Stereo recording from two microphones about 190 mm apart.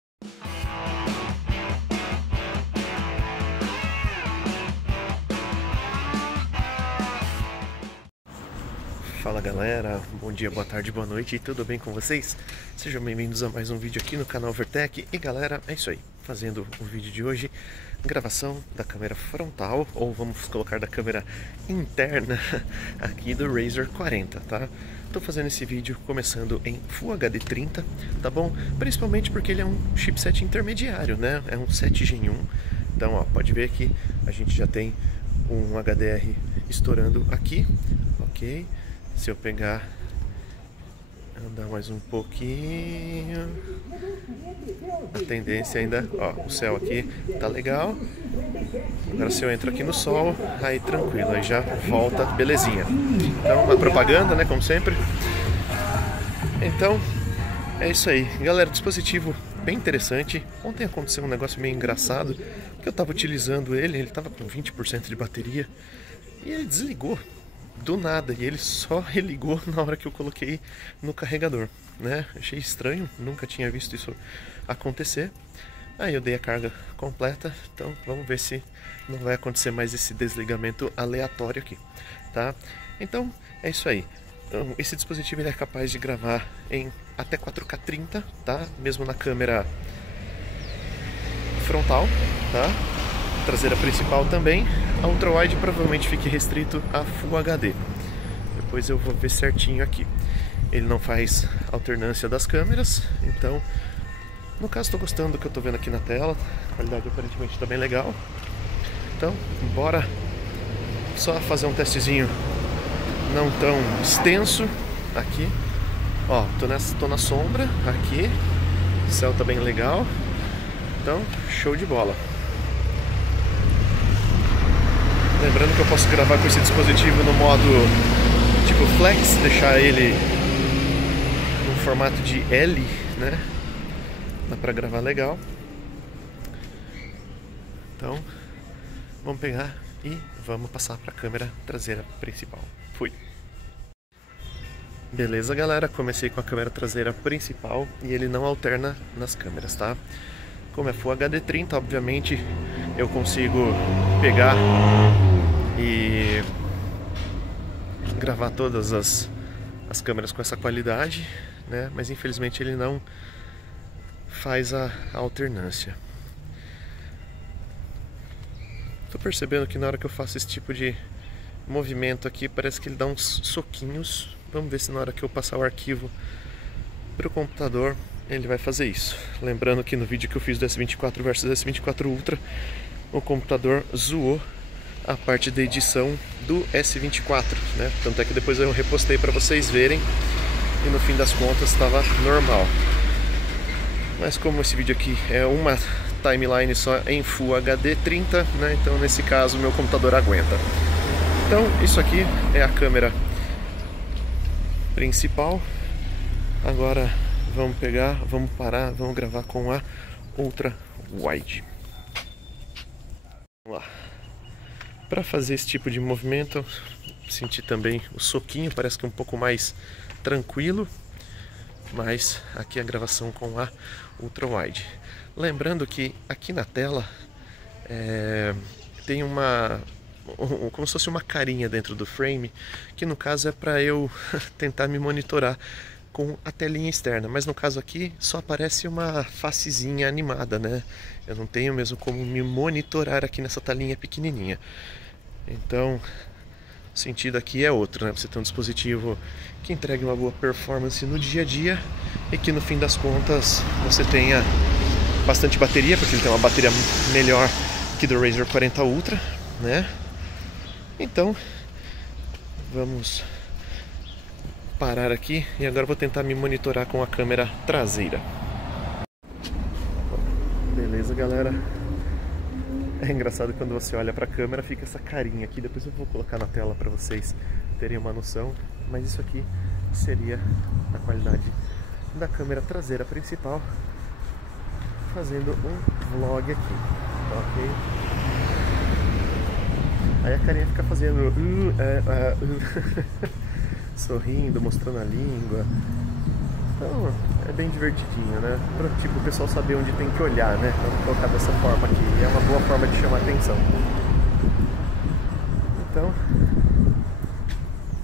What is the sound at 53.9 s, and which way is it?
Speech, centre (ahead or behind).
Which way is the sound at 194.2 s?
5° right (ahead or behind).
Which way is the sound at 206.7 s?
Centre (ahead or behind).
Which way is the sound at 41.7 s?
Centre (ahead or behind).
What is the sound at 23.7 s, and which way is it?
Speech, 5° right (ahead or behind).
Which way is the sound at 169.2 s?
Centre (ahead or behind).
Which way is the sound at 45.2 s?
Centre (ahead or behind).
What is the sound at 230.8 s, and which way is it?
Speech, 15° right (ahead or behind).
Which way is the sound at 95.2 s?
5° right (ahead or behind).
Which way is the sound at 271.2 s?
10° right (ahead or behind).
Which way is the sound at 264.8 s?
5° right (ahead or behind).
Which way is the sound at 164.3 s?
5° right (ahead or behind).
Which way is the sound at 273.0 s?
10° right (ahead or behind).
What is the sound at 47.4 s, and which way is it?
Speech, centre (ahead or behind).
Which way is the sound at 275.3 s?
20° right (ahead or behind).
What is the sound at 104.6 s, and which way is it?
Speech, centre (ahead or behind).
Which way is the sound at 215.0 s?
10° right (ahead or behind).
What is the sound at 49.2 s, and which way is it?
Speech, centre (ahead or behind).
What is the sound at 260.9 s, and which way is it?
Speech, 5° right (ahead or behind).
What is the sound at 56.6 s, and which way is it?
Speech, centre (ahead or behind).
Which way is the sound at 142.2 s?
5° right (ahead or behind).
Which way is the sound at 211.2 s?
Centre (ahead or behind).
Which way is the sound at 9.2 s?
Centre (ahead or behind).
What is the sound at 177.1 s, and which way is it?
Speech, centre (ahead or behind).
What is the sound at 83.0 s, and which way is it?
Speech, 5° right (ahead or behind).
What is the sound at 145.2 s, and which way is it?
Speech, 5° right (ahead or behind).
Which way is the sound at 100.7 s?
5° left (ahead or behind).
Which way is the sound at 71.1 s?
5° right (ahead or behind).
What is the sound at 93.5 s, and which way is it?
Speech, centre (ahead or behind).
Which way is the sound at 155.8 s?
5° right (ahead or behind).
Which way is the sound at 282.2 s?
10° right (ahead or behind).